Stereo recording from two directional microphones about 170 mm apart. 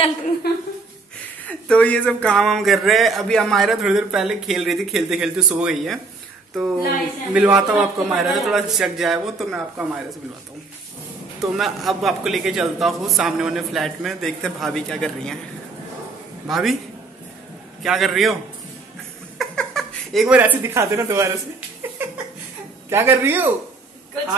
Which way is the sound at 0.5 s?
70° left (ahead or behind).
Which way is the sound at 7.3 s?
5° right (ahead or behind).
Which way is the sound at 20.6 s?
15° right (ahead or behind).